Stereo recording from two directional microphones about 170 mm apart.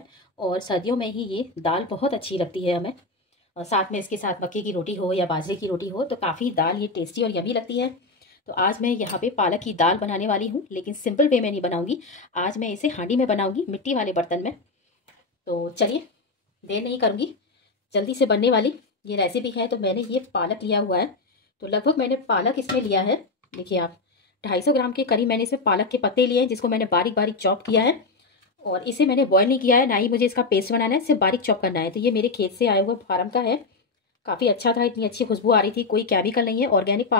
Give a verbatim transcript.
और सर्दियों में ही ये दाल बहुत अच्छी लगती है हमें। और साथ में इसके साथ मक्के की रोटी हो या बाजरे की रोटी हो तो काफ़ी दाल ये टेस्टी और यमी लगती है। तो आज मैं यहाँ पे पालक की दाल बनाने वाली हूँ, लेकिन सिंपल वे में नहीं बनाऊँगी। आज मैं इसे हांडी में बनाऊँगी, मिट्टी वाले बर्तन में। तो चलिए देर नहीं करूँगी, जल्दी से बनने वाली ये रेसिपी है। तो मैंने ये पालक लिया हुआ है, तो लगभग मैंने पालक इसमें लिया है, देखिए आप ढाई सौ ग्राम के करीब मैंने इसमें पालक के पत्ते लिए हैं, जिसको मैंने बारीक बारीक चॉप किया है। और इसे मैंने बॉईल नहीं किया है, ना ही मुझे इसका पेस्ट बनाना है, सिर्फ बारीक चॉप करना है। तो ये मेरे खेत से आया हुआ फार्म का है, काफ़ी अच्छा था, इतनी अच्छी खुशबू आ रही थी, कोई केमिकल नहीं है, ऑर्गेनिक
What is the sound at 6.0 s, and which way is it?
A woman's voice, 40° left (ahead or behind).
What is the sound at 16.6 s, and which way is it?
A woman's voice, 90° left.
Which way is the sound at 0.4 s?
25° left (ahead or behind).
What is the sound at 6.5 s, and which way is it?
Speech, 70° left (ahead or behind).